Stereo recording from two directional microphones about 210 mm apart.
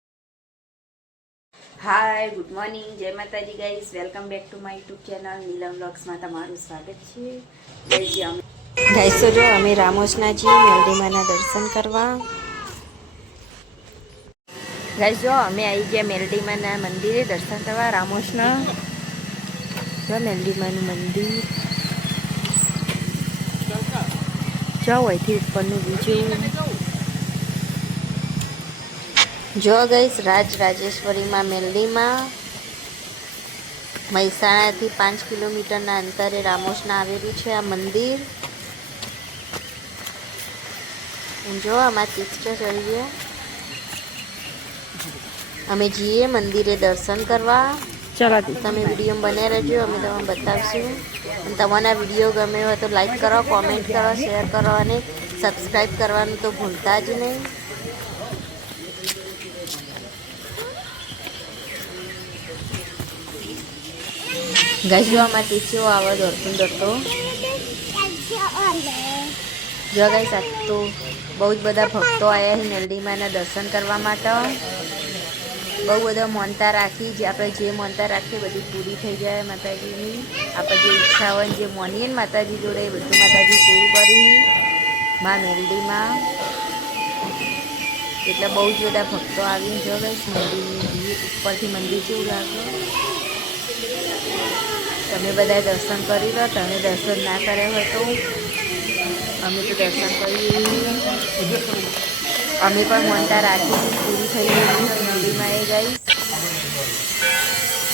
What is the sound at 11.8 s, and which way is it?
A child's voice, 30° right (ahead or behind).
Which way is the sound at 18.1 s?
30° left (ahead or behind).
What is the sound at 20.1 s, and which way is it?
Speech, 10° right (ahead or behind).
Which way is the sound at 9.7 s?
25° right (ahead or behind).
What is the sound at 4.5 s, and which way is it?
A woman's voice, 5° left (ahead or behind).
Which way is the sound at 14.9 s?
Centre (ahead or behind).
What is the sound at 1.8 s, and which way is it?
Speech, centre (ahead or behind).